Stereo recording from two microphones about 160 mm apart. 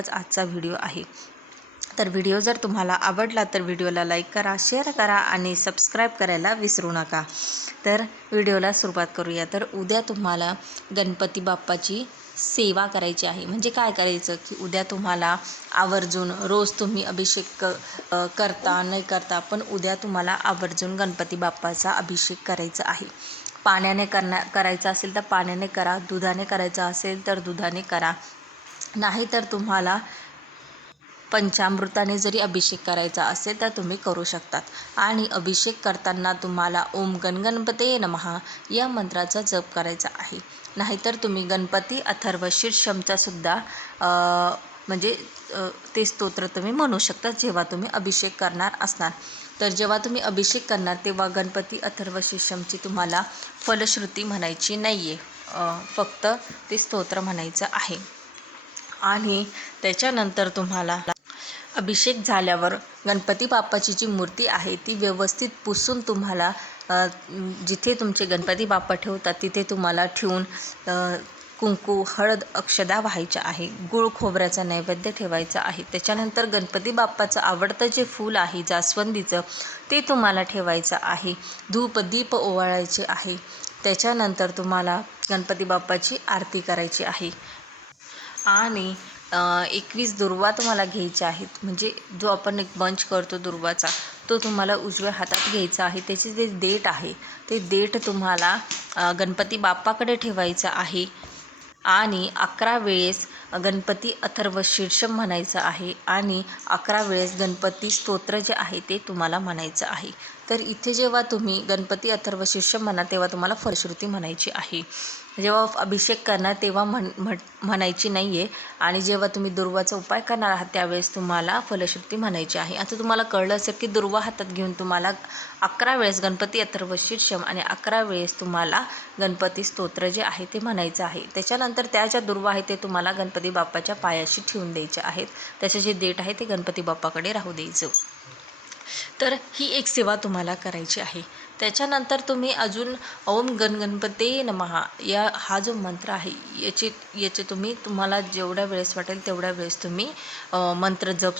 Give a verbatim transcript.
आजचा व्हिडिओ आहे। तर व्हिडिओ जर तुम्हाला आवडला तर व्हिडिओला लाईक करा, शेअर करा आणि सबस्क्राईब करायला विसरू नका। तर व्हिडिओला सुरुवात करूया। तर उद्या तुम्हाला गणपती बाप्पाची सेवा करायची आहे। म्हणजे काय करायचं की उद्या तुम्हाला आवर्जून, रोज तुम्ही अभिषेक करता नाही करता, पण उद्या तुम्हाला आवर्जून गणपती बाप्पाचा अभिषेक करायचा आहे। पाण्याने करना करायचा असेल तर पाण्याने करा, दुधाने करायचा असेल तर दुधाने करा, नाही तर तुम्हाला पंचामृताने जरी अभिषेक करायचा असेल तर तुम्ही करू शकतात। आणि अभिषेक करताना तुम्हाला ओम गणगणपते नमः या मंत्राचा जप करायचा आहे। नाहीतर तुम्ही गणपती अथर्व शीर्षमचा सुद्धा म्हणजे ते स्तोत्र तुम्ही म्हणू शकता जेव्हा तुम्ही अभिषेक करणार असणार। तर जेव्हा तुम्ही अभिषेक करणार तेव्हा गणपती अथर्व शीर्षमची तुम्हाला फलश्रुती म्हणायची नाही आहे, फक्त ते स्तोत्र म्हणायचं आहे। आणि त्याच्यानंतर तुम्हाला अभिषेक झाल्यावर गणपती बाप्पाची जी मूर्ती आहे ती व्यवस्थित पुसून तुम्हाला जिथे तुमचे गणपती बाप्पा ठेवतात तिथे तुम्हाला ठेवून कुंकू, हळद, अक्षदा व्हायच्या आहे। गुळ खोबऱ्याचा नैवेद्य ठेवायचा आहे। त्याच्यानंतर गणपती बाप्पाचं आवडतं जे फूल आहे जास्वंदीचं ते तुम्हाला ठेवायचं आहे। धूप दीप ओवाळायचे आहे। त्याच्यानंतर तुम्हाला गणपती बाप्पाची आरती करायची आहे। आणि एकवीस दुर्वा तुम्हाला घ्यायच्या आहेत। म्हणजे जो आपण एक बंच करतो दुर्वाचा तो तुम्हाला उजव्या हातात घ्यायचा आहे। त्याचे जे देठ आहे ते देठ तुम्हाला गणपती बाप्पाकडे ठेवायचं आहे। आणि अकरा वेळेस गणपती अथर्व शीर्षम म्हणायचं आहे आणि अकरा वेळेस गणपती स्तोत्र जे आहे ते तुम्हाला म्हणायचं आहे। तर इथे जेव्हा तुम्ही गणपती अथर्व शीर्षम म्हणा तेव्हा तुम्हाला फलश्रुती म्हणायची आहे। जेव्हा अभिषेक करणार तेव्हा म्हण म्हणायची नाही आहे। आणि जेव्हा तुम्ही दुर्वाचा उपाय करणार आहात त्यावेळेस तुम्हाला फलश्रुती म्हणायची आहे। आता तुम्हाला कळलं असेल की दुर्वा हातात घेऊन तुम्हाला अकरा वेळेस गणपती अथर्व शीर्षम आणि अकरा वेळेस तुम्हाला गणपती स्तोत्र जे आहे ते म्हणायचं आहे। त्याच्यानंतर त्या ज्या दुर्वा आहे ते तुम्हाला गणपती बाप्पाच्या पायाशी ठेवून द्यायचे आहेत। त्याचे जे देठ आहे ते गणपती बाप्पाकडे राहू द्यायचं। तर ही एक सेवा तुम्हाला करायची आहे। त्याच्यानंतर तुम्ही अजून ओम गणगणपते नमः या हा जो मंत्र आहे याचे याचे तुम्ही तुम्हाला जेवढ्या वेळेस वाटेल तेवढ्या वेळेस तुम्ही मंत्र जप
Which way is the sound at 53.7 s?
Centre (ahead or behind).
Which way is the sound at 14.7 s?
Centre (ahead or behind).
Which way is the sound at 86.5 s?
20° right (ahead or behind).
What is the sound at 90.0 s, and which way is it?
Speech, 15° right (ahead or behind).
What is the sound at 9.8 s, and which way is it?
Speech, 25° right (ahead or behind).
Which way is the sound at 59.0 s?
15° right (ahead or behind).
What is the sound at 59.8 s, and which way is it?
Speech, 5° left (ahead or behind).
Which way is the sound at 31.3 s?
10° right (ahead or behind).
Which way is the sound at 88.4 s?
25° left (ahead or behind).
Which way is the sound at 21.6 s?
15° right (ahead or behind).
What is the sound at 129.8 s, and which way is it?
A woman's voice, 10° right (ahead or behind).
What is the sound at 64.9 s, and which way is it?
Speech, 20° right (ahead or behind).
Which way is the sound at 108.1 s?
10° right (ahead or behind).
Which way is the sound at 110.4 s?
20° right (ahead or behind).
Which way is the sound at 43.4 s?
15° right (ahead or behind).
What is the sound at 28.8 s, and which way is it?
A woman's voice, 20° right (ahead or behind).